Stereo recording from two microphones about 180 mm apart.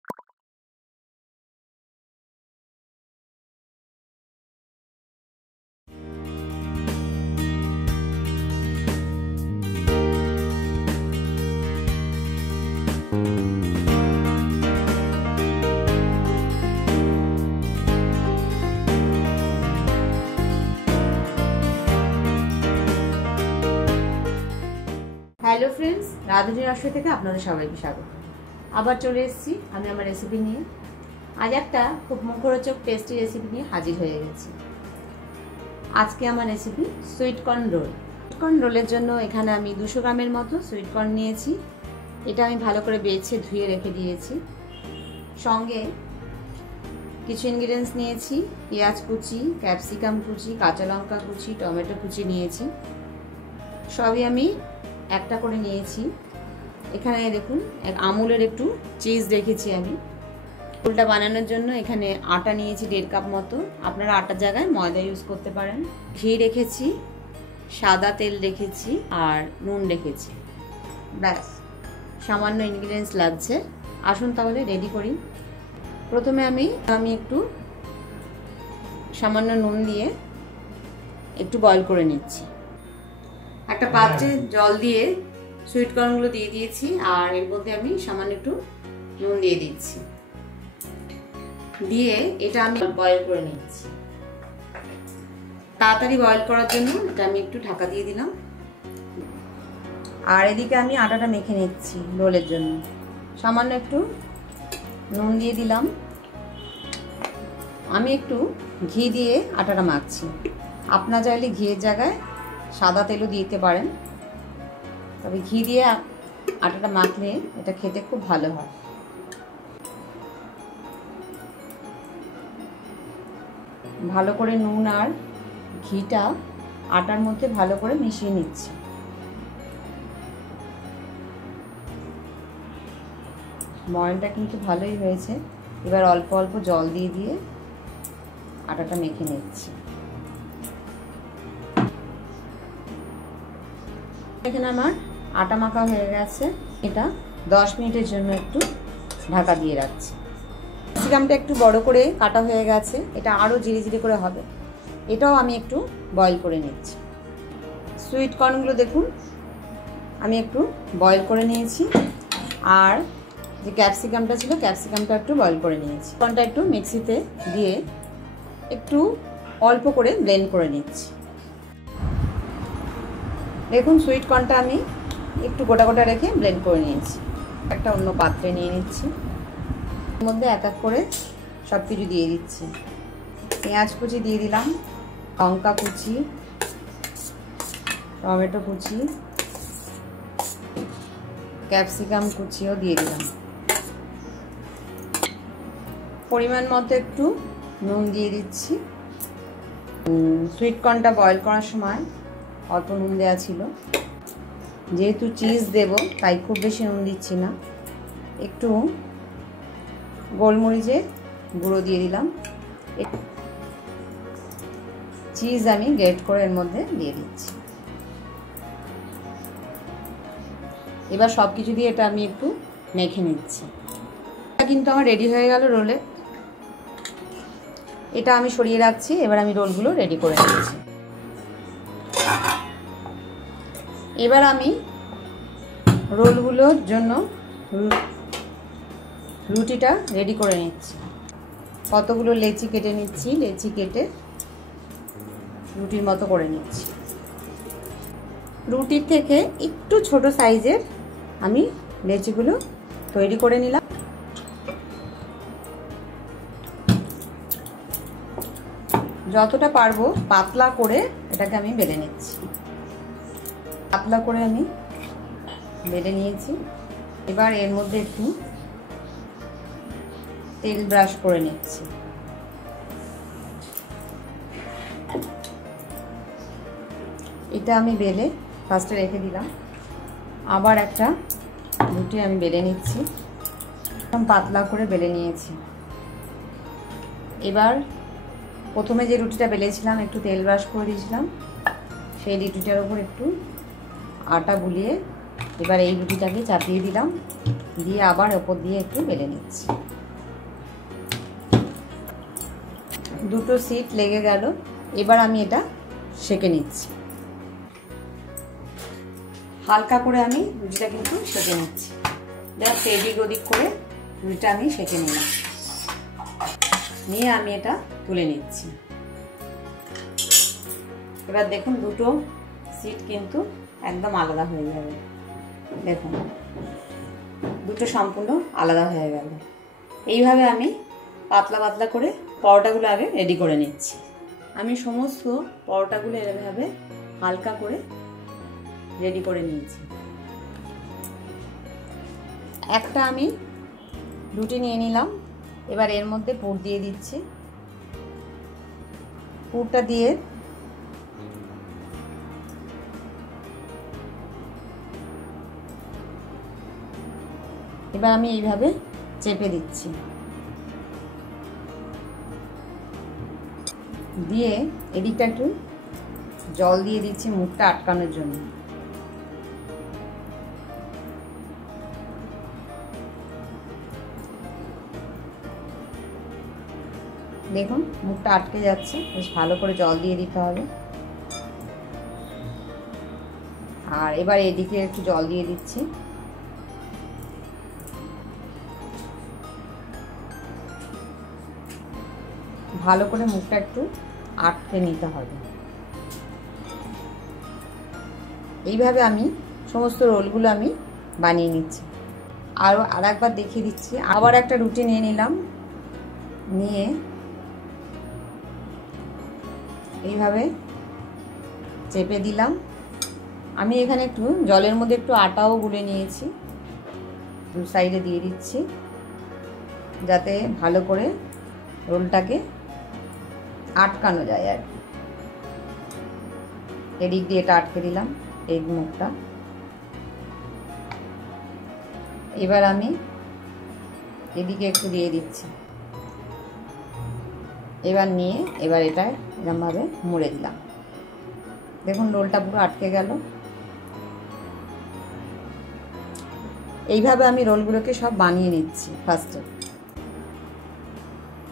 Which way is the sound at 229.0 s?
Centre (ahead or behind).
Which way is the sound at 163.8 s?
35° left (ahead or behind).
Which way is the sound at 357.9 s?
30° left (ahead or behind).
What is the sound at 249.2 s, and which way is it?
A woman's voice, centre (ahead or behind).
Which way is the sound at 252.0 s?
35° left (ahead or behind).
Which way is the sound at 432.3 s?
40° left (ahead or behind).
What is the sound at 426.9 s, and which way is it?
A woman's voice, 40° left (ahead or behind).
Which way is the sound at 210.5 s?
40° left (ahead or behind).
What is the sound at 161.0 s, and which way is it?
A woman's voice, 40° left (ahead or behind).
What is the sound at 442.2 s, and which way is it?
Speech, 40° left (ahead or behind).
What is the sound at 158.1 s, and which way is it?
A woman's voice, 35° left (ahead or behind).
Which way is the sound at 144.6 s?
40° left (ahead or behind).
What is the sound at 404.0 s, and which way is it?
A woman's voice, 30° left (ahead or behind).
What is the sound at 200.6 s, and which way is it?
Speech, 35° left (ahead or behind).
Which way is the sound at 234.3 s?
40° left (ahead or behind).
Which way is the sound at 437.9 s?
35° left (ahead or behind).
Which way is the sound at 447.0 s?
40° left (ahead or behind).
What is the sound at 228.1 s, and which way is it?
A woman's voice, 30° left (ahead or behind).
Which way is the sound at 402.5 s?
30° left (ahead or behind).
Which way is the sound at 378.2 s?
35° left (ahead or behind).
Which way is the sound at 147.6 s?
Centre (ahead or behind).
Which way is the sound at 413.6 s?
40° left (ahead or behind).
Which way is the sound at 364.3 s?
Centre (ahead or behind).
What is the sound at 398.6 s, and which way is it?
A woman's voice, centre (ahead or behind).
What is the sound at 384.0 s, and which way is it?
Speech, 35° left (ahead or behind).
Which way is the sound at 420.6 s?
35° left (ahead or behind).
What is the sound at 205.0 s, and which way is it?
A woman's voice, 40° left (ahead or behind).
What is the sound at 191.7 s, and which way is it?
Speech, 40° left (ahead or behind).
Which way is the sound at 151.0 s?
30° left (ahead or behind).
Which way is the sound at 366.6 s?
45° left (ahead or behind).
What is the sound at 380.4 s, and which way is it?
Speech, 35° left (ahead or behind).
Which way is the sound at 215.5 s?
40° left (ahead or behind).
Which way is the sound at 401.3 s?
Centre (ahead or behind).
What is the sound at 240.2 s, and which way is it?
Speech, 30° left (ahead or behind).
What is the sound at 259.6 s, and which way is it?
A woman's voice, 40° left (ahead or behind).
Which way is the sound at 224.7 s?
Centre (ahead or behind).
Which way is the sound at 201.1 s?
50° left (ahead or behind).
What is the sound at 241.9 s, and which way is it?
A woman's voice, 40° left (ahead or behind).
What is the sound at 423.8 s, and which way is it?
A woman's voice, 40° left (ahead or behind).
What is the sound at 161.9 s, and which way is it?
Dishes, centre (ahead or behind).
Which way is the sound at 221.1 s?
35° left (ahead or behind).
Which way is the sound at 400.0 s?
35° left (ahead or behind).